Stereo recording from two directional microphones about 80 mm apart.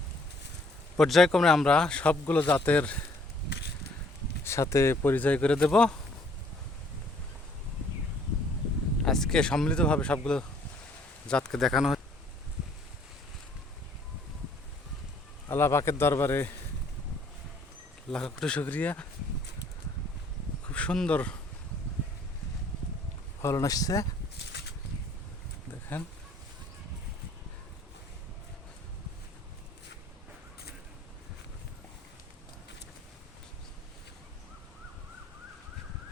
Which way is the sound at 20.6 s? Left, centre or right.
Centre.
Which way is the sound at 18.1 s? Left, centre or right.
Centre.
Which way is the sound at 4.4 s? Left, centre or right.
Left.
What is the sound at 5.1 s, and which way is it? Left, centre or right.
Speech, centre.